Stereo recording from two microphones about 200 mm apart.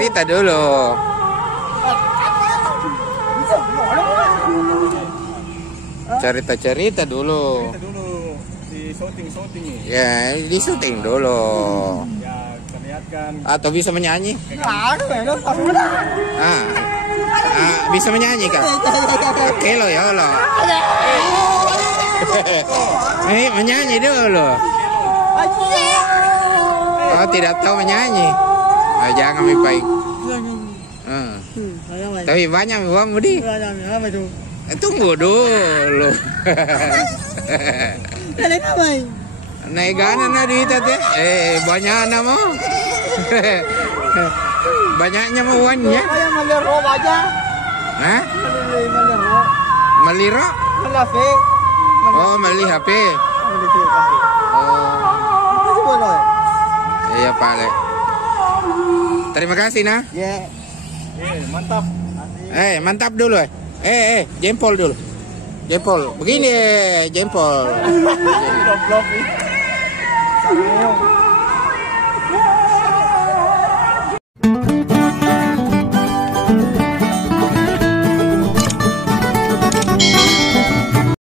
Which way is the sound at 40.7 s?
60° left (ahead or behind).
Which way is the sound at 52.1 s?
60° left (ahead or behind).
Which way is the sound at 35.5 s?
45° left (ahead or behind).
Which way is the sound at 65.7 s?
20° left (ahead or behind).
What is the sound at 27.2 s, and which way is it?
Speech, 50° left (ahead or behind).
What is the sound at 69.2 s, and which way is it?
Run, 50° right (ahead or behind).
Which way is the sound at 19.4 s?
40° left (ahead or behind).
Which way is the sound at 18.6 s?
20° left (ahead or behind).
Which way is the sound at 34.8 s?
60° left (ahead or behind).